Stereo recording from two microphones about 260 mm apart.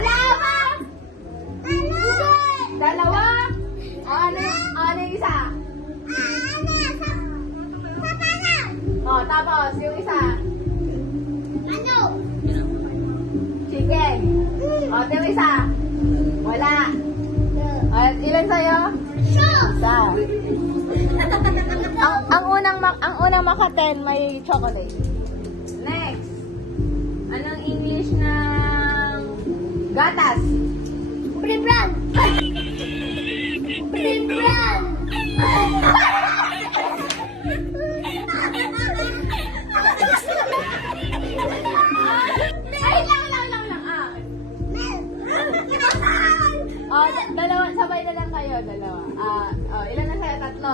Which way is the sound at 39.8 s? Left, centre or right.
Left.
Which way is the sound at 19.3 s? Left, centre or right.
Left.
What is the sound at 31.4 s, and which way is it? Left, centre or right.
A child's voice, centre.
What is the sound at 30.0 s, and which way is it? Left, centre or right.
A woman's voice, centre.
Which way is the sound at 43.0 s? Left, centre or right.
Centre.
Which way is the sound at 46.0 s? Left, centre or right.
Centre.